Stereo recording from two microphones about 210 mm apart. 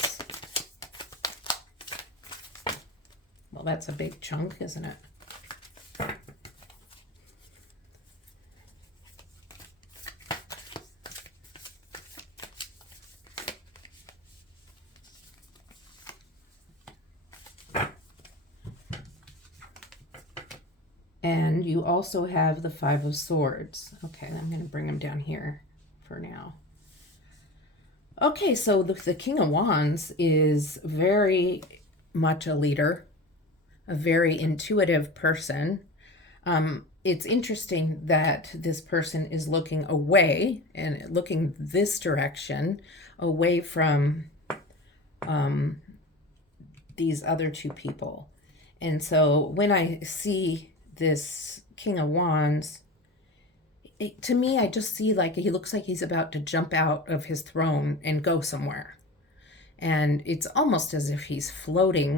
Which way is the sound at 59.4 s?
60° left (ahead or behind).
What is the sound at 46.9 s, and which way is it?
Speech, 60° left (ahead or behind).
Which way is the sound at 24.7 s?
55° left (ahead or behind).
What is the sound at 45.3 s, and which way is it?
Speech, 60° left (ahead or behind).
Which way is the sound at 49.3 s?
65° left (ahead or behind).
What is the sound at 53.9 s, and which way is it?
Speech, 60° left (ahead or behind).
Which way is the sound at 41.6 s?
55° left (ahead or behind).